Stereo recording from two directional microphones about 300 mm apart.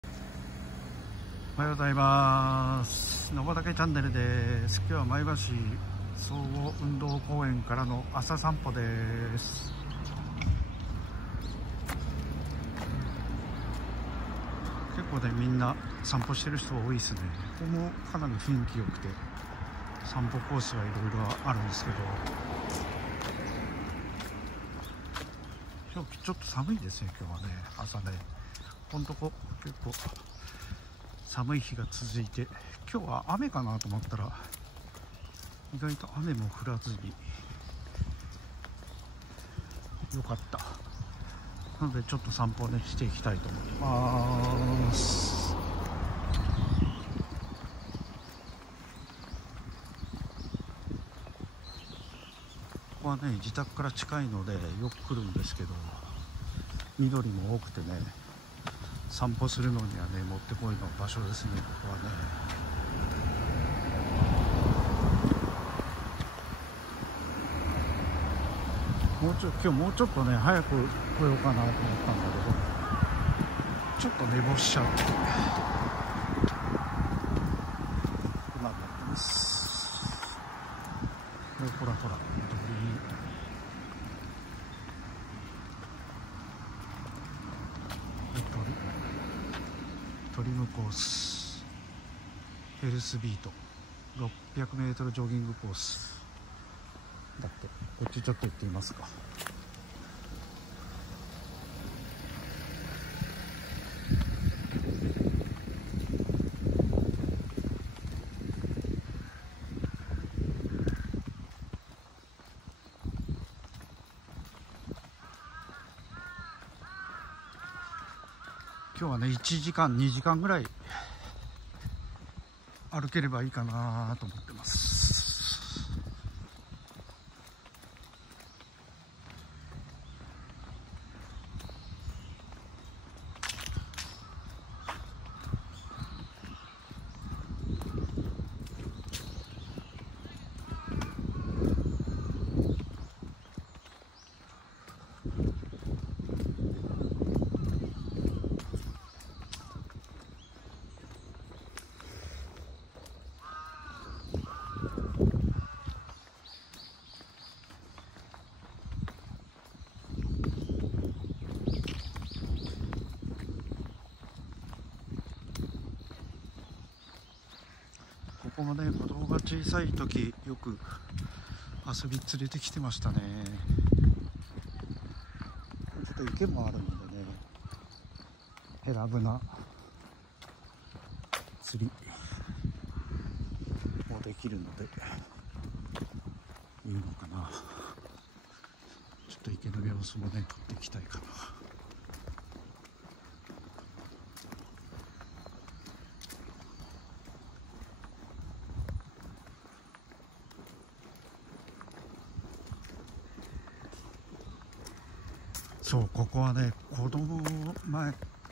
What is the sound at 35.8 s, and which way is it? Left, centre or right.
Speech, centre.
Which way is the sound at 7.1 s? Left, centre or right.
Centre.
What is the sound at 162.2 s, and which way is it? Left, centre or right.
Horse, centre.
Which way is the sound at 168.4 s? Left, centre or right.
Centre.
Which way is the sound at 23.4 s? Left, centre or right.
Left.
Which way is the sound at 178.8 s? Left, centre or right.
Right.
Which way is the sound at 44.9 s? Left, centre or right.
Centre.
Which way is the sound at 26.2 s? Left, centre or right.
Centre.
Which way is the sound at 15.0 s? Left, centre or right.
Centre.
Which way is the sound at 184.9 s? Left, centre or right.
Centre.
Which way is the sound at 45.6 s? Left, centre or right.
Centre.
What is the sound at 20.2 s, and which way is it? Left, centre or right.
Speech, centre.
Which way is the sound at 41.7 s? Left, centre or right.
Centre.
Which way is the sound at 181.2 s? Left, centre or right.
Centre.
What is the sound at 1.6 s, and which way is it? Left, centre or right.
Speech, centre.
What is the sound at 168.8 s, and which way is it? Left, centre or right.
Speech, centre.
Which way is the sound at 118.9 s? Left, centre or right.
Centre.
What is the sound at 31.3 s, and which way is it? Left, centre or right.
Speech, centre.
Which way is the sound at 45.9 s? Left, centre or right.
Centre.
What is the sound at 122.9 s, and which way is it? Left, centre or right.
Speech, centre.